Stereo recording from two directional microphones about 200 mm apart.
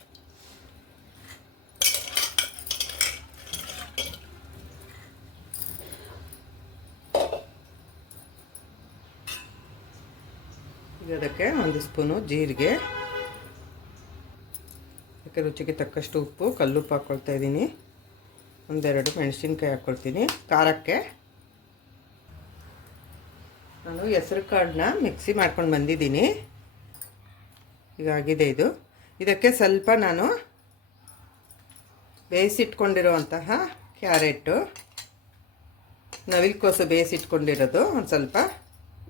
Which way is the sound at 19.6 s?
50° left (ahead or behind).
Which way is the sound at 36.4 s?
55° left (ahead or behind).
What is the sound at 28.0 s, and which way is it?
Speech, 50° left (ahead or behind).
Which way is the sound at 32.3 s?
55° left (ahead or behind).